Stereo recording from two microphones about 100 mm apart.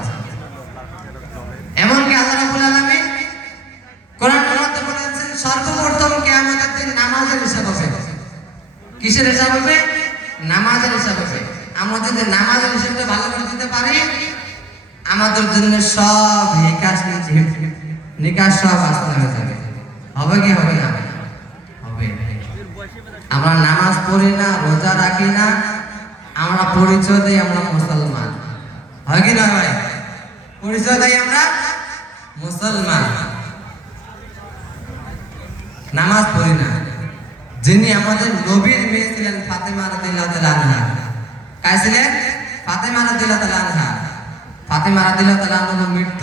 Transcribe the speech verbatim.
এমনকি আল্লাহ রাব্বুল আলামিন কোরআনের মধ্যে বলেছেন সর্বপ্রথম কিয়ামতের দিন নামাজের হিসাব হবে। কিসের হিসাব হবে? নামাজের হিসাব হবে। আমরা যদি নামাজের হিসাবটা ভালো করে দিতে পারি আমাদের জন্য সব নিকাশ নিকাশ সব আস্তে হয়ে যাবে। হবে কি হবে না? হবে। আমরা নামাজ পড়ি না, রোজা রাখি না, আমরা পরিচয় দেই আমরা মুসলমান। হয় কি না ভাই? পরিচয় দেই আমরা মুসলমান, নামাজ পড়ি না। যিনি আমাদের নবীর মেয়ে ছিলেন ফাতেমা রাদিয়াল্লাহু তাআলা আনহা। কাই ছিলেন? ফাতেমা রাদিয়াল্লাহু তাআলা আনহা। ফাতেমা রাদিয়াল্লাহু তাআলা আনহার মৃত্যু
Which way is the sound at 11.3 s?
70° left (ahead or behind).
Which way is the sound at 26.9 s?
80° left.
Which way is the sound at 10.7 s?
80° left.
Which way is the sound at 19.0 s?
90° left.